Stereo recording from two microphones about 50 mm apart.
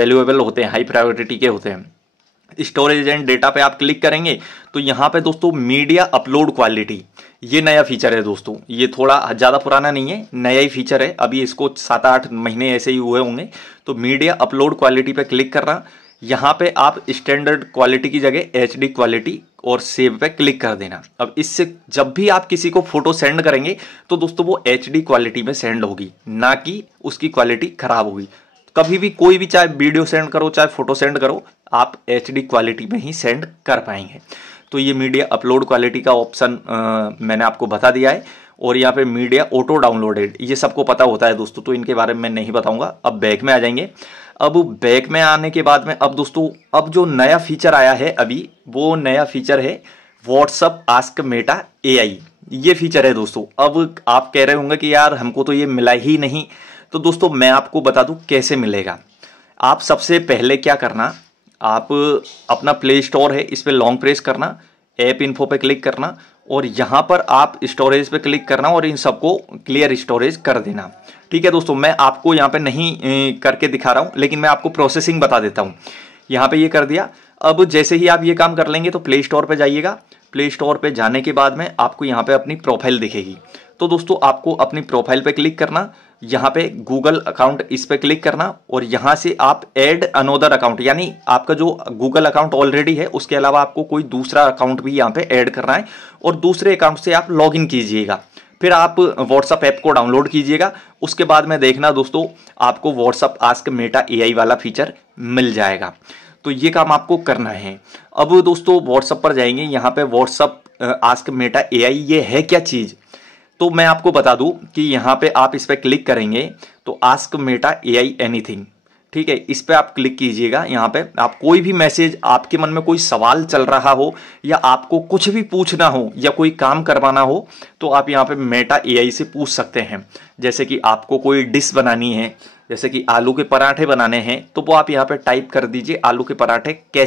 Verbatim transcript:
Valuable होते हैं, high priority के होते हैं। स्टोरेज एंड डेटा पे आप क्लिक करेंगे तो यहाँ पे दोस्तों मीडिया अपलोड क्वालिटी, ये नया फीचर है दोस्तों। ये थोड़ा ज़्यादा पुराना नहीं है, नया ही फीचर है, अभी इसको सात आठ महीने ऐसे ही हुए होंगे। तो मीडिया अपलोड क्वालिटी पे क्लिक करना, यहाँ पे आप स्टैंडर्ड क्वालिटी की जगह एच डी क्वालिटी और सेव पे क्लिक कर देना। अब इससे जब भी आप किसी को फोटो सेंड करेंगे तो दोस्तों वो एच डी क्वालिटी में सेंड होगी, ना कि उसकी क्वालिटी खराब होगी। कभी भी कोई भी चाहे वीडियो सेंड करो चाहे फोटो सेंड करो, आप एच डी क्वालिटी में ही सेंड कर पाएंगे। तो ये मीडिया अपलोड क्वालिटी का ऑप्शन मैंने आपको बता दिया है। और यहाँ पे मीडिया ऑटो डाउनलोडेड, ये सबको पता होता है दोस्तों, तो इनके बारे में मैं नहीं बताऊंगा। अब बैक में आ जाएंगे। अब बैक में आने के बाद में अब दोस्तों अब जो नया फीचर आया है अभी, वो नया फीचर है व्हाट्सअप आस्क मेटा ए आई, ये फीचर है दोस्तों। अब आप कह रहे होंगे कि यार हमको तो ये मिला ही नहीं, तो दोस्तों मैं आपको बता दूं कैसे मिलेगा। आप सबसे पहले क्या करना, आप अपना प्ले स्टोर है इस पर लॉन्ग प्रेस करना, ऐप इन्फो पे क्लिक करना और यहाँ पर आप स्टोरेज पे क्लिक करना और इन सबको क्लियर स्टोरेज कर देना। ठीक है दोस्तों, मैं आपको यहाँ पे नहीं करके दिखा रहा हूँ, लेकिन मैं आपको प्रोसेसिंग बता देता हूँ। यहाँ पे ये कर दिया। अब जैसे ही आप ये काम कर लेंगे तो प्ले स्टोर पे जाइएगा। प्ले स्टोर पे जाने के बाद में आपको यहाँ पे अपनी प्रोफाइल दिखेगी। तो दोस्तों आपको अपनी प्रोफाइल पे क्लिक करना, यहाँ पे गूगल अकाउंट इस पे क्लिक करना और यहाँ से आप ऐड अनोदर अकाउंट, यानी आपका जो गूगल अकाउंट ऑलरेडी है उसके अलावा आपको कोई दूसरा अकाउंट भी यहाँ पे ऐड करना है और दूसरे अकाउंट से आप लॉगिन कीजिएगा। फिर आप व्हाट्सअप ऐप को डाउनलोड कीजिएगा। उसके बाद में देखना दोस्तों आपको व्हाट्सअप आस्क मेटा ए आई वाला फीचर मिल जाएगा। तो ये काम आपको करना है। अब दोस्तों व्हाट्सअप पर जाएंगे, यहाँ पे व्हाट्सअप आस्क मेटा ए आई ये है क्या चीज़, तो मैं आपको बता दूं कि यहाँ पे आप इस पर क्लिक करेंगे तो आस्क मेटा ए आई एनीथिंग, ठीक है, इस पे आप क्लिक कीजिएगा। यहाँ पे आप कोई भी मैसेज, आपके मन में कोई सवाल चल रहा हो या आपको कुछ भी पूछना हो या कोई काम करवाना हो तो आप यहाँ पे मेटा ए आई से पूछ सकते हैं। जैसे कि आपको कोई डिश बनानी है, जैसे कि आलू के पराठे बनाने हैं, तो वो आप यहाँ पे टाइप कर दीजिए आलू के पराठे कैसे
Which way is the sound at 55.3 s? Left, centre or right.
Right.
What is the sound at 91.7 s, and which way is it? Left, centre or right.
Speech, right.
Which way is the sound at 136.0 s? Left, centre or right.
Right.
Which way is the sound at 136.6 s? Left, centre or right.
Right.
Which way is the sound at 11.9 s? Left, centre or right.
Right.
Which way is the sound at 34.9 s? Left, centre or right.
Right.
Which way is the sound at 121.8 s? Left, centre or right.
Right.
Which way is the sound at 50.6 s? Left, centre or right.
Right.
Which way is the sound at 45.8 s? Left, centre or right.
Right.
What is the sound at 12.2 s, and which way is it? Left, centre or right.
Speech, right.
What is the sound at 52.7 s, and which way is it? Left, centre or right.
A man's voice, right.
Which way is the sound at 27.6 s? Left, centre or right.
Right.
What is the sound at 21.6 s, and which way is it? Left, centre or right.
Speech, right.